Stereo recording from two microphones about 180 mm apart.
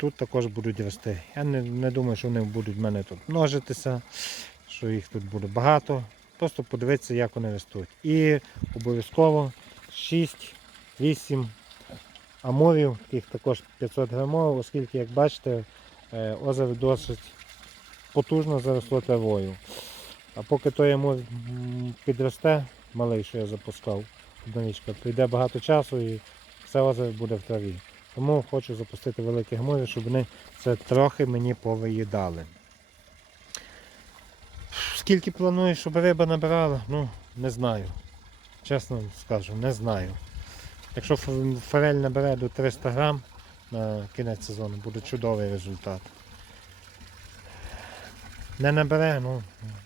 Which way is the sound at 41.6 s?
10° right (ahead or behind).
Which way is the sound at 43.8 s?
25° right (ahead or behind).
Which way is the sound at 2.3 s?
25° right (ahead or behind).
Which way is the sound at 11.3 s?
5° left (ahead or behind).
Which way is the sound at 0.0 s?
10° right (ahead or behind).